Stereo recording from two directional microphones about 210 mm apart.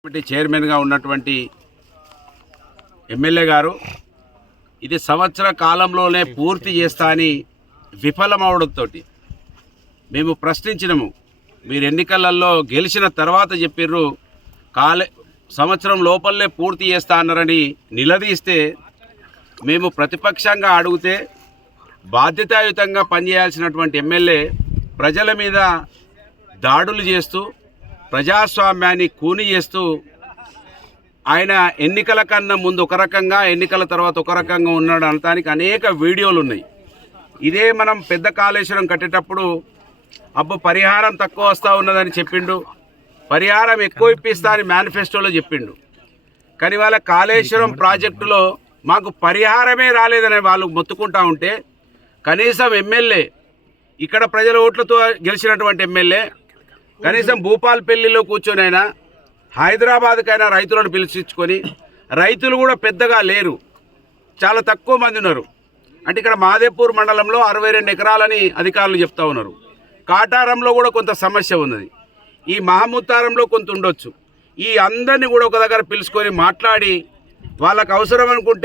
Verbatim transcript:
Committee చైర్మన్గా ఉన్నటువంటి MLA గారు ఇది సంవత్సర కాలంలోనే పూర్తి చేస్తా అని విఫలమవడంతో మేము ప్రశ్నించినము. మీరు ఎన్నికలలో గెలిచిన తర్వాత చెప్పిర్రు కాలే సంవత్సరం లోపలనే పూర్తి చేస్తా అన్నారని నిలదీస్తే మేము ప్రతిపక్షంగా అడిగితే బాధ్యతాయుతంగా పనిచేయాల్సినటువంటి ఎమ్మెల్యే ప్రజల మీద దాడులు చేస్తూ ప్రజాస్వామ్యాన్ని కూని చేస్తూ ఆయన ఎన్నికల కన్నా ముందు ఒక రకంగా ఎన్నికల తర్వాత ఒక రకంగా ఉన్నాడు అనడానికి అనేక వీడియోలు ఉన్నాయి. ఇదే మనం పెద్ద కాళేశ్వరం కట్టేటప్పుడు అబ్బో పరిహారం తక్కువ వస్తూ ఉన్నదని చెప్పిండు, పరిహారం ఎక్కువ ఇప్పిస్తా అని మేనిఫెస్టోలో చెప్పిండు. కానీ వాళ్ళ కాళేశ్వరం ప్రాజెక్టులో మాకు పరిహారమే రాలేదని వాళ్ళు మొత్తుకుంటా ఉంటే కనీసం ఎమ్మెల్యే ఇక్కడ ప్రజల ఓట్లతో గెలిచినటువంటి ఎమ్మెల్యే కనీసం భూపాలపల్లిలో కూర్చొనైనా హైదరాబాద్కైనా రైతులను పిలిపించుకొని, రైతులు కూడా పెద్దగా లేరు, చాలా తక్కువ మంది ఉన్నారు. అంటే ఇక్కడ మాదేపూర్ మండలంలో అరవై రెండు ఎకరాలని అధికారులు చెప్తా ఉన్నారు. కాటారంలో కూడా కొంత సమస్య ఉన్నది, ఈ మహమూతారంలో కొంత ఉండొచ్చు. ఈ అందరినీ కూడా ఒక దగ్గర పిలుచుకొని మాట్లాడి వాళ్ళకు అవసరం అనుకుంటే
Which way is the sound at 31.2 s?
5° left (ahead or behind).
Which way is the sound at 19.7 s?
5° left (ahead or behind).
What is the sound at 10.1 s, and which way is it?
A man's voice, 5° left (ahead or behind).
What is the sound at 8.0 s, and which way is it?
Speech, 5° left (ahead or behind).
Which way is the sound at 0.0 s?
5° left (ahead or behind).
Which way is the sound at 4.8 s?
5° left (ahead or behind).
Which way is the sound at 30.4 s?
20° right (ahead or behind).